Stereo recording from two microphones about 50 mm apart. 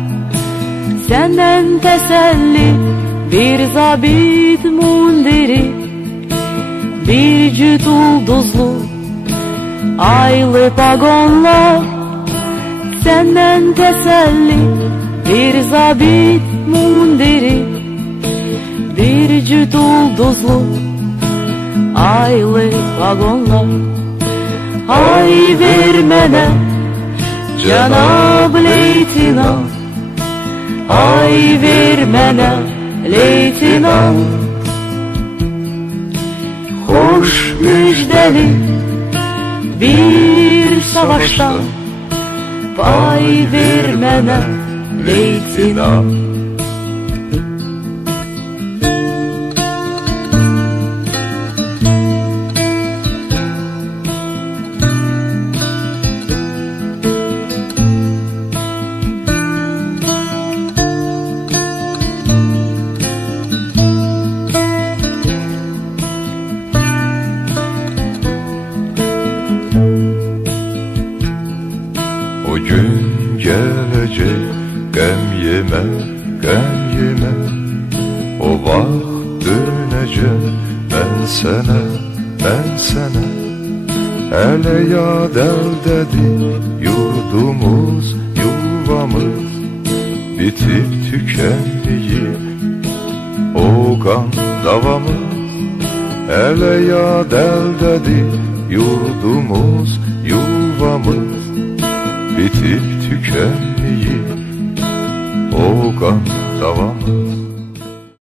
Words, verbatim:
Senden teselli bir zabit mundiri, bir cüt ulduzlu aylı pagonlar. Senden teselli bir zabit mundiri, bir cüt ulduzlu aylı pagonlar. Ay vermene Cenab leytinant, ay vermene leytinant. Hoş müjdeli bir savaştan pay vermene leytinant. O gün gelecek, gəm yemə, gəm yemə. O vaxt dönəcək, mən sənə, mən sənə. Hələ yad əldədir yurdumuz, yuvamız. Bitib tükənməyib o qan davamız. Hələ yad əldədir yurdumuz, yuvamız. Bitip tükenmeyip o qan davamız.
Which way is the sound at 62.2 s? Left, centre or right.
Left.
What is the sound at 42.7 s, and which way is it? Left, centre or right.
Music, left.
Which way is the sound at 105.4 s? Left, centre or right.
Left.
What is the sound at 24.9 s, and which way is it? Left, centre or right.
Music, left.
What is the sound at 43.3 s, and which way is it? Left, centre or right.
Music, left.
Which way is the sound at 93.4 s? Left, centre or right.
Left.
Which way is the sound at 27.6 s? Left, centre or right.
Left.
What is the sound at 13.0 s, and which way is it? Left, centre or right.
Music, left.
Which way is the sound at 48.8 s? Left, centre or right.
Left.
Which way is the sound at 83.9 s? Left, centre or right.
Left.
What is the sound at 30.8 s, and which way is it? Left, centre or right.
Music, left.